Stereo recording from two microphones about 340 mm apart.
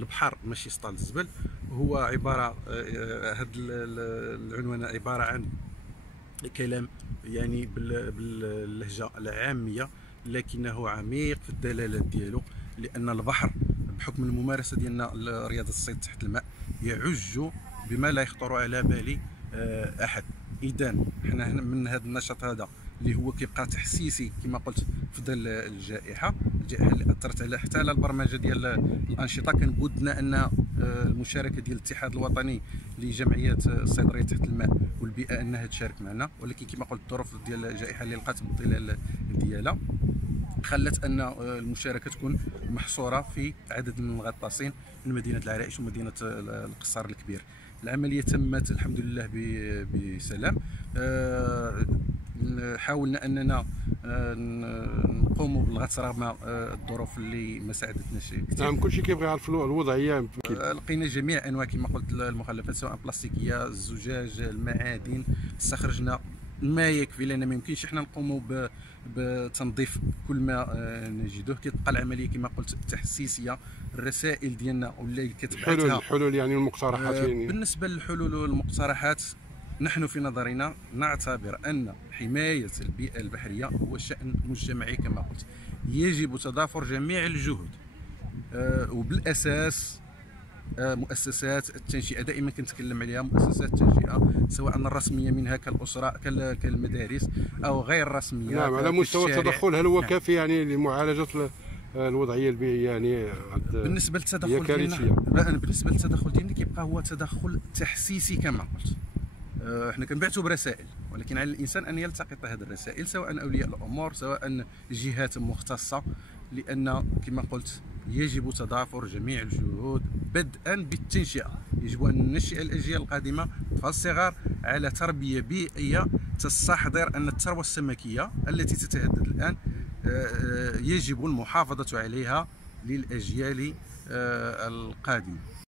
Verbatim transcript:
البحر ماشي سطال الزبل. هو عباره هذا العنوان عباره عن كلام يعني باللهجه العاميه لكنه عميق في الدلالات ديالو، لان البحر بحكم الممارسه ديالنا رياضه الصيد تحت الماء يعج بما لا يخطر على بال احد. اذا حنا من هذا النشاط هذا اللي هو كيبقى تحسيسي كما قلت في ظل الجائحه الجائحه اللي اثرت على حتى على البرمجه ديال الانشطه، كان بودنا ان المشاركه ديال الاتحاد الوطني لجمعيات الصيدريه تحت الماء والبيئه انها تشارك معنا، ولكن كما قلت الظروف ديال الجائحه اللي لقات بالظلال ديالها خلت ان المشاركه تكون محصوره في عدد من الغطاسين من مدينه العرائش ومدينه القصار الكبير. العمليه تمت الحمد لله بسلام. حاولنا اننا نقوموا بالغطس رغم الظروف اللي ما ساعدتناش كثير. نعم، كلشي كيبغي يعرف الوضعيه. لقينا جميع انواع كما قلت المخلفات سواء بلاستيكيه، الزجاج، المعادن، استخرجنا ما يكفي لان ما يمكنش احنا نقوموا بتنظيف كل ما نجدوه. كتبقى العمليه كما قلت تحسيسيه. الرسائل ديالنا واللي كتبعثها الحلول الحلول يعني المقترحات يعني بالنسبه للحلول والمقترحات نحن في نظرنا نعتبر ان حمايه البيئه البحريه هو شأن مجتمعي كما قلت. يجب تضافر جميع الجهود وبالاساس مؤسسات التنشئه. دائما كنتكلم عليها مؤسسات التنشئه سواء الرسميه منها كالاسره كالمدارس او غير رسميه. نعم، على مستوى التدخل هل هو كافي يعني لمعالجه الوضعيه البيئيه؟ يعني بالنسبه للتدخل ديالنا بالنسبه للتدخل ديالنا كيبقى هو تدخل تحسيسي كما قلت. احنا كنبعثوا برسائل، ولكن على الانسان ان يلتقط هذه الرسائل سواء اولياء الامور سواء جهات مختصه، لان كما قلت يجب تضافر جميع الجهود بدءا بالتنشئه. يجب ان ننشئ الاجيال القادمه الاطفال الصغار على تربيه بيئيه تستحضر ان الثروه السمكيه التي تتهدد الان يجب المحافظه عليها للاجيال القادمه.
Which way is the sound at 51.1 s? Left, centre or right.
Centre.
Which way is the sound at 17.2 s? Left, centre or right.
Centre.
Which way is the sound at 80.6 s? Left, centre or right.
Centre.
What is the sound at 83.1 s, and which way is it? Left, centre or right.
Speech, centre.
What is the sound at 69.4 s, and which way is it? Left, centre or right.
Speech, centre.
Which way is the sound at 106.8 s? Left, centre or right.
Centre.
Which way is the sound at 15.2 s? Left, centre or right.
Centre.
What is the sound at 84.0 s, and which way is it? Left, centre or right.
Speech, centre.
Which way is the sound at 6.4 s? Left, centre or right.
Left.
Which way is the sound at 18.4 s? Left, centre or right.
Centre.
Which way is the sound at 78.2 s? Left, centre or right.
Centre.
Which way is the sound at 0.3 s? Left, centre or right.
Centre.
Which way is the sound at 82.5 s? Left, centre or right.
Centre.